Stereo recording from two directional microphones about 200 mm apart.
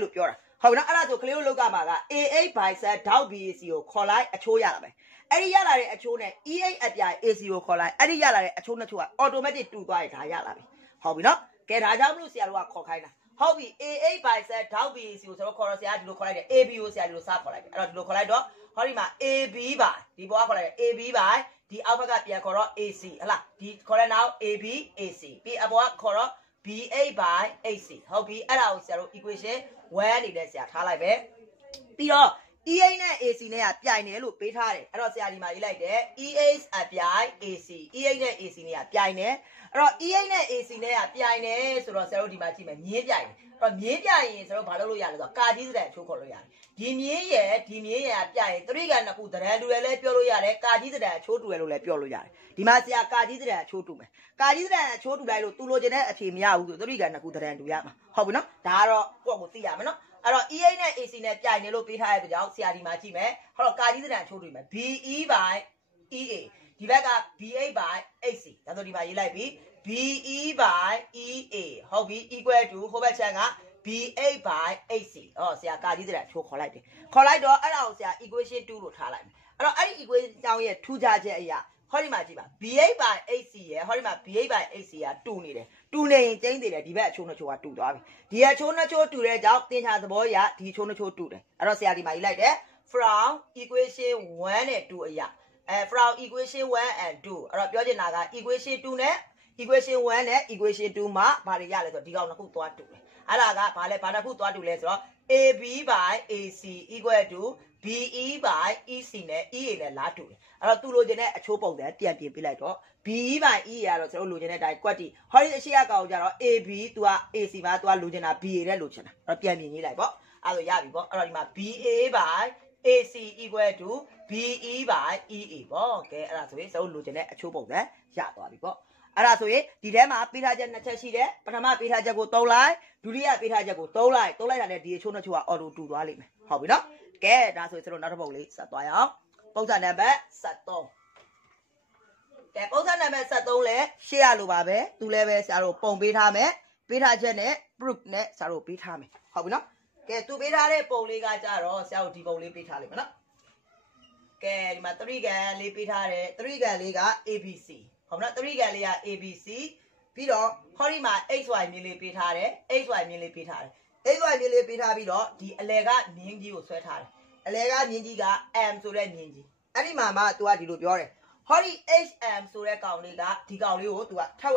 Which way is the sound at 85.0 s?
10° right (ahead or behind).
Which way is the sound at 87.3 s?
10° right (ahead or behind).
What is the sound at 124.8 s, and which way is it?
Speech, 5° right (ahead or behind).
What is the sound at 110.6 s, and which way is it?
A man's voice, 10° right (ahead or behind).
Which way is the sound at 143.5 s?
10° right (ahead or behind).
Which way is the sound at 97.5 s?
10° right (ahead or behind).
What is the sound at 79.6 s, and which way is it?
A woman's voice, 10° right (ahead or behind).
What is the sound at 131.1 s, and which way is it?
Speech, 10° right (ahead or behind).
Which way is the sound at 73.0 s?
5° right (ahead or behind).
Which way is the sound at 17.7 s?
10° right (ahead or behind).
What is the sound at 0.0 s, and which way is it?
A woman's voice, 10° right (ahead or behind).